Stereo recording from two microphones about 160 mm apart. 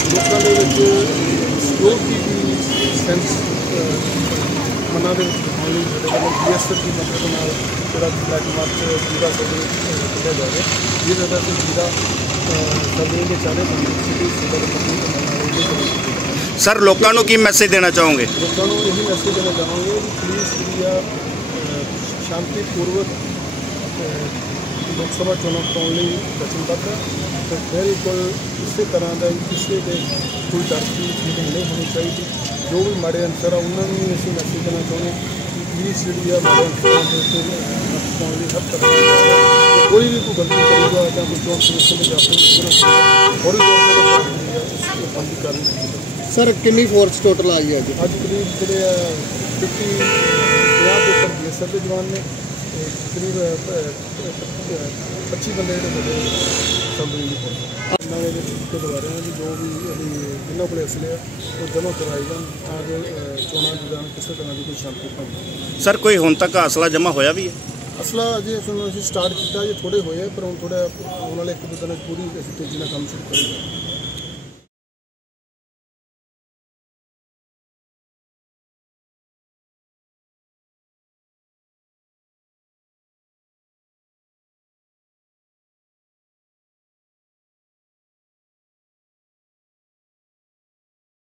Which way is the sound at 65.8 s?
Centre (ahead or behind).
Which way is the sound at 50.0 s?
20° left (ahead or behind).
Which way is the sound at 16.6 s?
Centre (ahead or behind).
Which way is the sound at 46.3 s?
60° left (ahead or behind).